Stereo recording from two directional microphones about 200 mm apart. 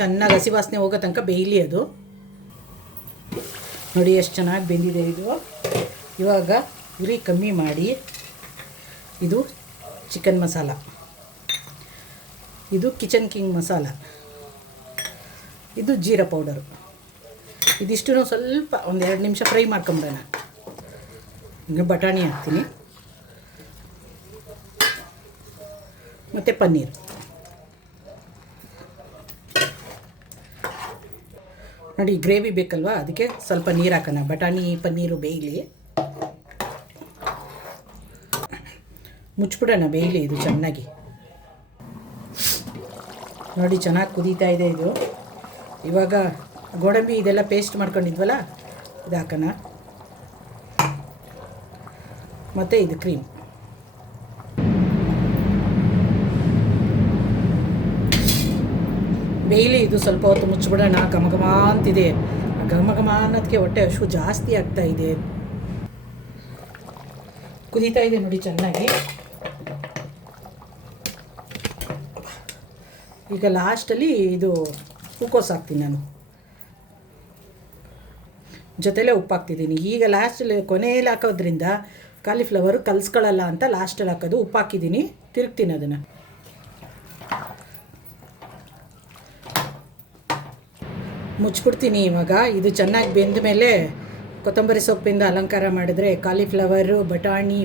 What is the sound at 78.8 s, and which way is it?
Speech, 50° right (ahead or behind).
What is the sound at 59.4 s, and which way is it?
A woman's voice, 60° right (ahead or behind).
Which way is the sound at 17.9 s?
55° right (ahead or behind).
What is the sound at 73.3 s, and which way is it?
Speech, 50° right (ahead or behind).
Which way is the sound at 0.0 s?
55° right (ahead or behind).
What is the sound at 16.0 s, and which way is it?
Speech, 55° right (ahead or behind).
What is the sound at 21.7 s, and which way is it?
Speech, 60° right (ahead or behind).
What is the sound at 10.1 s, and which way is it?
Speech, 55° right (ahead or behind).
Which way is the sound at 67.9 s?
45° right (ahead or behind).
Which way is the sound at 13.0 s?
55° right (ahead or behind).